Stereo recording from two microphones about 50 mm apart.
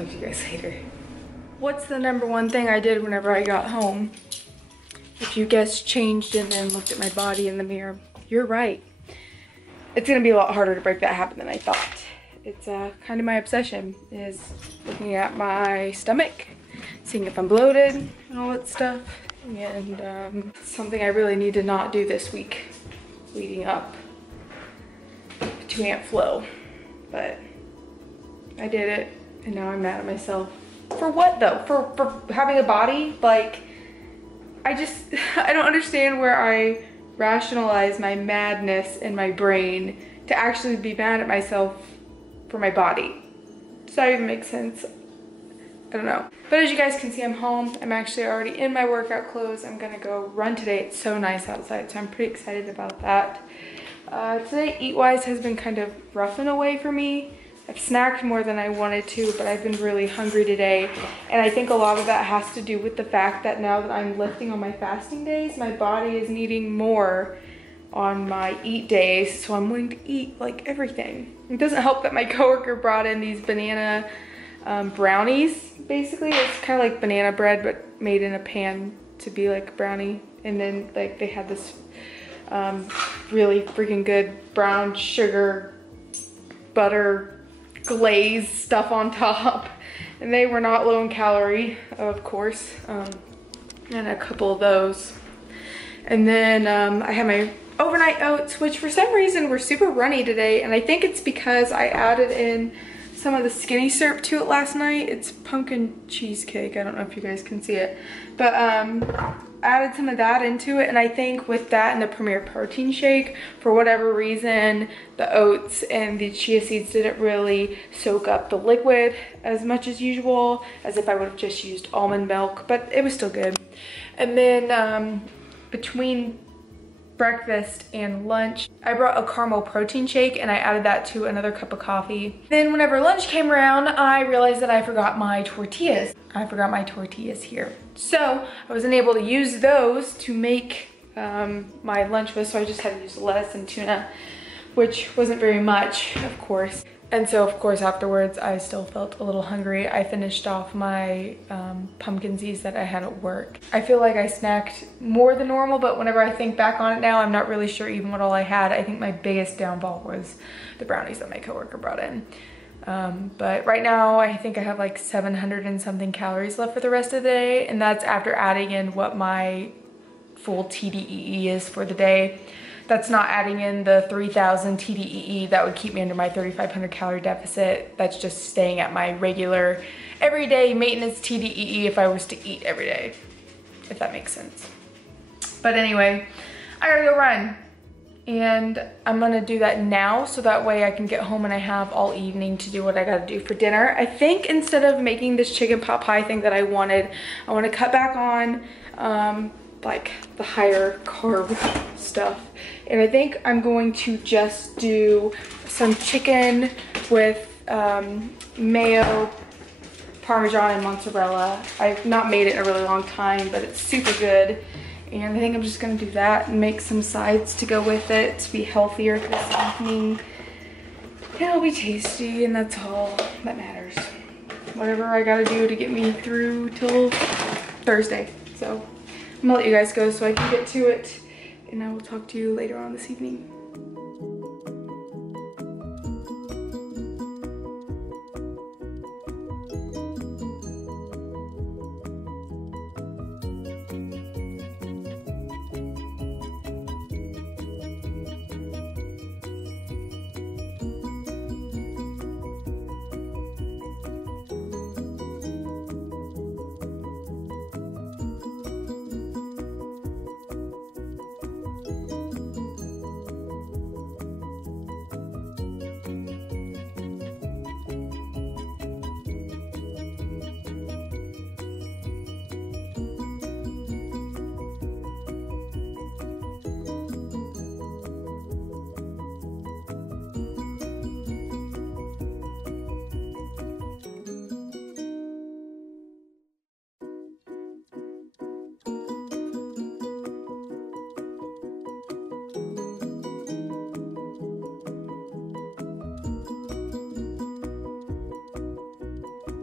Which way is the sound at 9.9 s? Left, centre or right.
Centre.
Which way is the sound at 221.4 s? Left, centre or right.
Centre.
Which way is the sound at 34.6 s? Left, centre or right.
Centre.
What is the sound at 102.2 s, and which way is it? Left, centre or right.
A woman's voice, centre.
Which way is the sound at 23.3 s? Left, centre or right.
Centre.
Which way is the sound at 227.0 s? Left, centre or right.
Right.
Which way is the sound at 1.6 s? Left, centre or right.
Centre.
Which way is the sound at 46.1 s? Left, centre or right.
Centre.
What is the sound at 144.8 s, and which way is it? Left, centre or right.
A woman's voice, centre.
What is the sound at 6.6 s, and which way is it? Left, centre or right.
Speech, left.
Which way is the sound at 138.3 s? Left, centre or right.
Centre.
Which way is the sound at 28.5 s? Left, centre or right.
Centre.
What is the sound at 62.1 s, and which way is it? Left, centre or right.
A woman's voice, centre.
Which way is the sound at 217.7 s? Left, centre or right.
Right.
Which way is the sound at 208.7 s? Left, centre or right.
Centre.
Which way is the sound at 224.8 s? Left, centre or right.
Centre.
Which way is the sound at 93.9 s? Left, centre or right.
Centre.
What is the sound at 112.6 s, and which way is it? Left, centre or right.
A woman's voice, centre.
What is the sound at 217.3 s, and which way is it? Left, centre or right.
Dishes, right.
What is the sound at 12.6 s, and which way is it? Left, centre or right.
Speech, centre.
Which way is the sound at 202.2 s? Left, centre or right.
Centre.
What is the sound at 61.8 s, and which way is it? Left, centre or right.
Speech, centre.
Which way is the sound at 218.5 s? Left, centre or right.
Centre.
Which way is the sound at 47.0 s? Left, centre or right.
Centre.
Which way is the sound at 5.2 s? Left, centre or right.
Centre.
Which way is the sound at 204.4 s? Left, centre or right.
Centre.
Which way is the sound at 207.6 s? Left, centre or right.
Centre.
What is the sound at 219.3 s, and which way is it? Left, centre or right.
Dishes, right.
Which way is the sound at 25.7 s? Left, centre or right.
Centre.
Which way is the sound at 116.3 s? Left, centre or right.
Centre.